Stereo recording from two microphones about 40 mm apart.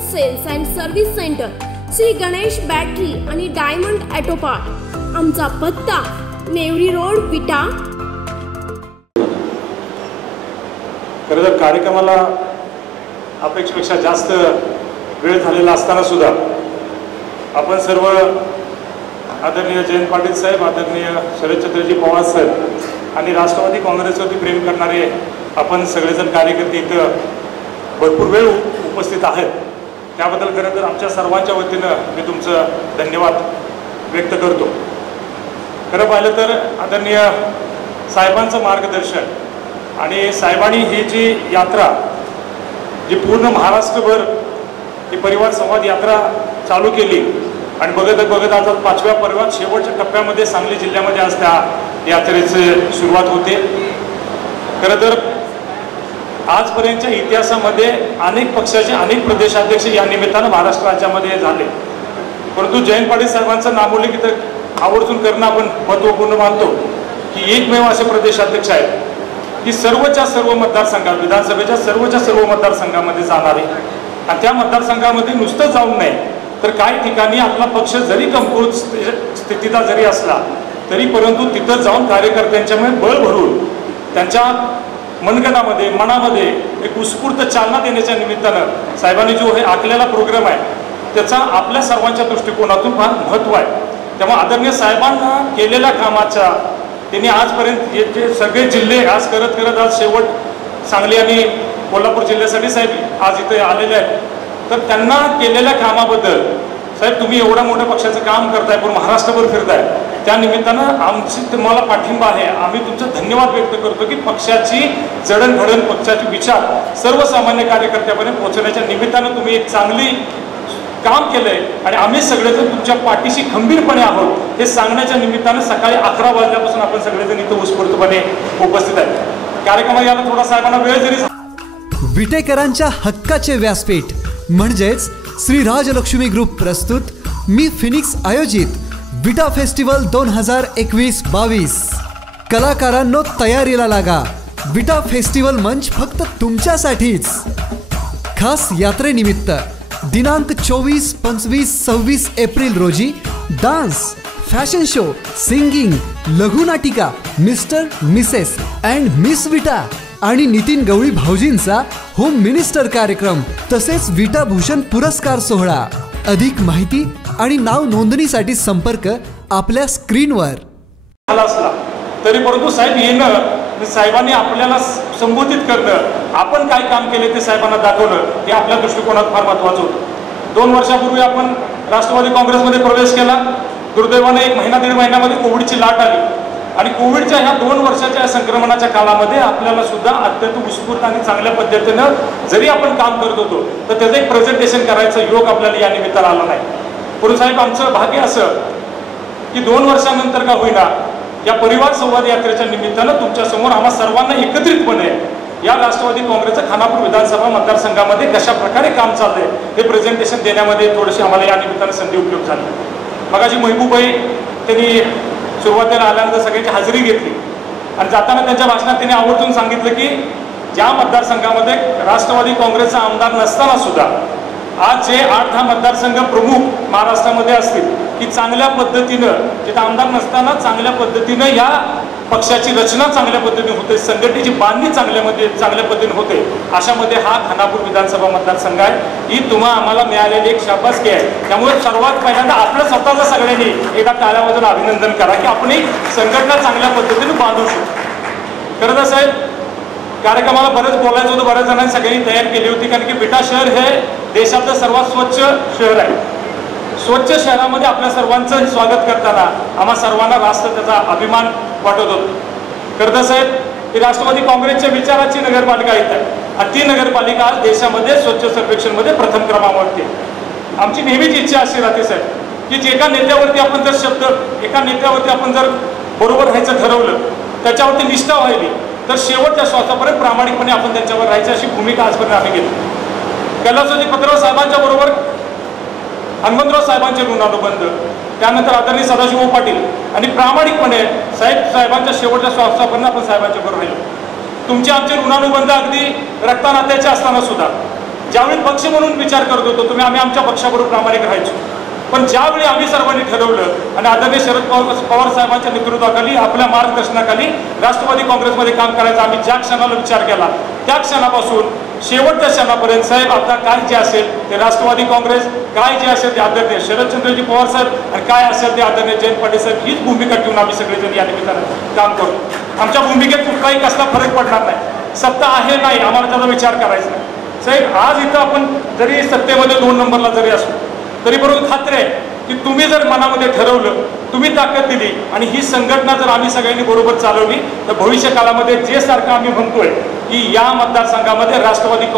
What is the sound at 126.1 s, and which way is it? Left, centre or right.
A man's voice, centre.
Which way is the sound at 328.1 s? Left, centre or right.
Centre.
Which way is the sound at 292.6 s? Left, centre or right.
Centre.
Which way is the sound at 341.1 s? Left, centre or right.
Centre.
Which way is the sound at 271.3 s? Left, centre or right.
Centre.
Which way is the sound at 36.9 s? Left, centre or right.
Centre.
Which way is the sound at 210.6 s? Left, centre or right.
Centre.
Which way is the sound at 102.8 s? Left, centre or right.
Centre.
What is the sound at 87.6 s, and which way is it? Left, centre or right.
A man's voice, centre.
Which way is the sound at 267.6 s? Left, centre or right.
Centre.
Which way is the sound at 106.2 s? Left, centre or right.
Centre.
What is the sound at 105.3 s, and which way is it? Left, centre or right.
Speech, centre.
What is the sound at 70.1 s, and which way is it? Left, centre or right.
A man's voice, centre.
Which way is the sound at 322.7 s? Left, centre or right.
Centre.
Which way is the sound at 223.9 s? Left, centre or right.
Centre.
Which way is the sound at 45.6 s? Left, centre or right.
Centre.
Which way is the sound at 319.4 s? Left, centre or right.
Centre.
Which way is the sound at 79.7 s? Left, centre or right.
Centre.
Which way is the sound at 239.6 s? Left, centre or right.
Centre.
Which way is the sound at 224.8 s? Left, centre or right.
Centre.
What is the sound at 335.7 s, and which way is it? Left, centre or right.
A man's voice, centre.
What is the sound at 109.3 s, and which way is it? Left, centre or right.
A man's voice, centre.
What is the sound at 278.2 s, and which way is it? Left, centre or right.
A man's voice, centre.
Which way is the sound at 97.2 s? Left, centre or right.
Centre.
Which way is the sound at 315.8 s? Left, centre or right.
Centre.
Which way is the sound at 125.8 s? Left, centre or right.
Centre.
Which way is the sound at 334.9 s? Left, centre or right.
Centre.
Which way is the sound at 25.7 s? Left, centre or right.
Centre.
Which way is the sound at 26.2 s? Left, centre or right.
Centre.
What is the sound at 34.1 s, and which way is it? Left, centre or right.
A man's voice, centre.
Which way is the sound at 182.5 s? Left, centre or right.
Centre.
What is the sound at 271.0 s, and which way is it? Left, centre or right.
A man's voice, centre.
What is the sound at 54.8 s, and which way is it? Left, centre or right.
A man's voice, centre.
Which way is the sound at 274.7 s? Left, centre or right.
Centre.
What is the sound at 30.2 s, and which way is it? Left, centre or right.
A man's voice, centre.